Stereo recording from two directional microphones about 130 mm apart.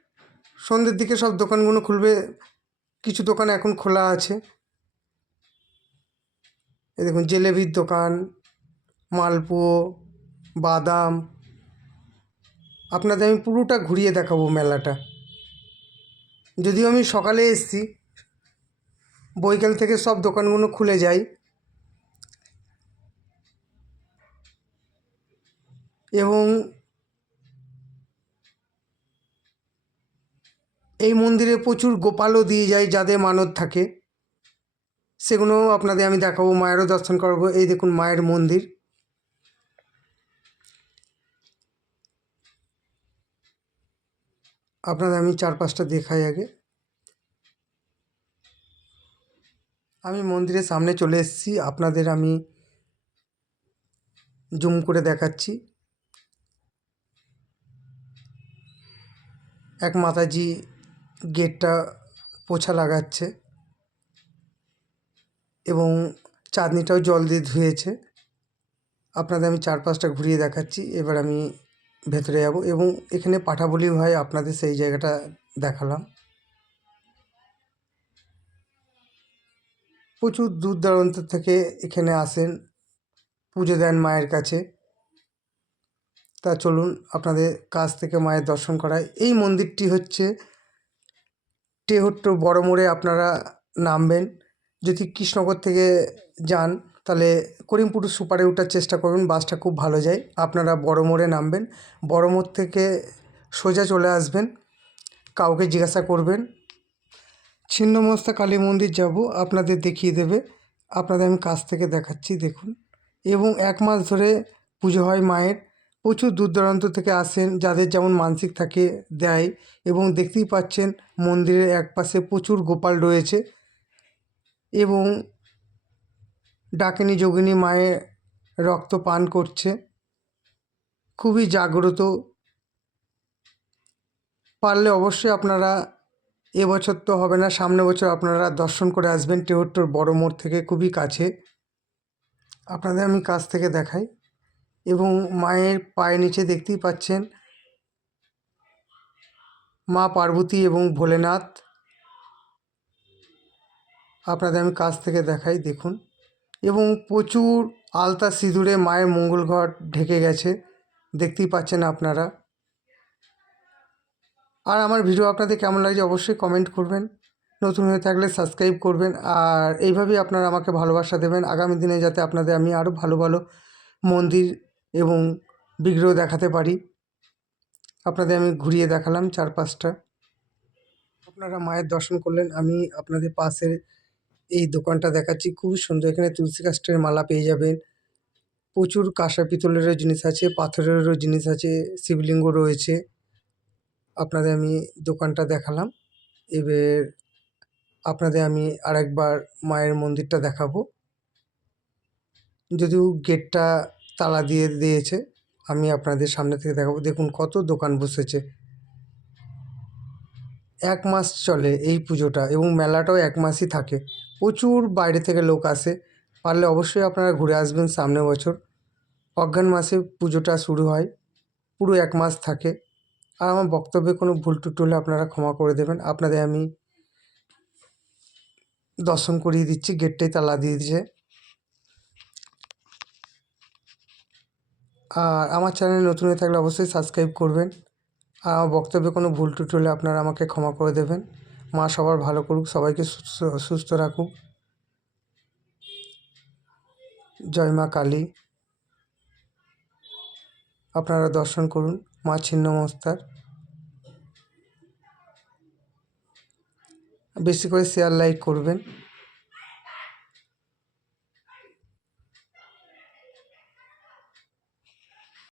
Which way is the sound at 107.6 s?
45° right (ahead or behind).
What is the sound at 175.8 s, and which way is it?
Speech, 40° right (ahead or behind).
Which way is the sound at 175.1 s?
25° right (ahead or behind).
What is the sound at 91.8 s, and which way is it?
Speech, 30° right (ahead or behind).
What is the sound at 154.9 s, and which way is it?
Speech, 35° right (ahead or behind).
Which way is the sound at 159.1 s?
20° right (ahead or behind).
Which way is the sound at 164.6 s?
35° right (ahead or behind).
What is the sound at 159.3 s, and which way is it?
Speech, 35° right (ahead or behind).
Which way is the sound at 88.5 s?
30° right (ahead or behind).